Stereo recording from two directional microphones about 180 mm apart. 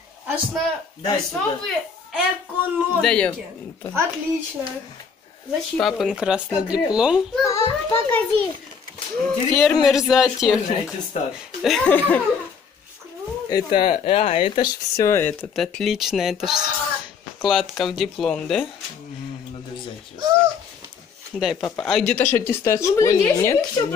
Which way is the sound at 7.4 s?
15° left (ahead or behind).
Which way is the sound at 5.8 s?
Centre (ahead or behind).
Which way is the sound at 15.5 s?
Centre (ahead or behind).